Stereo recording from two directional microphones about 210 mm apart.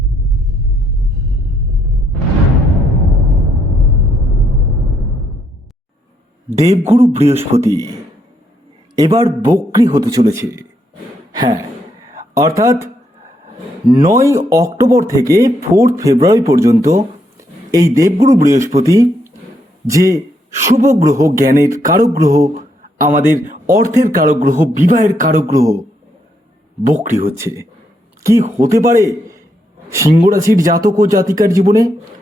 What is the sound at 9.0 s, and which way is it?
Speech, 25° right (ahead or behind).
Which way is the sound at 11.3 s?
20° right (ahead or behind).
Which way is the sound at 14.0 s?
15° right (ahead or behind).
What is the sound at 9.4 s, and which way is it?
Speech, 10° right (ahead or behind).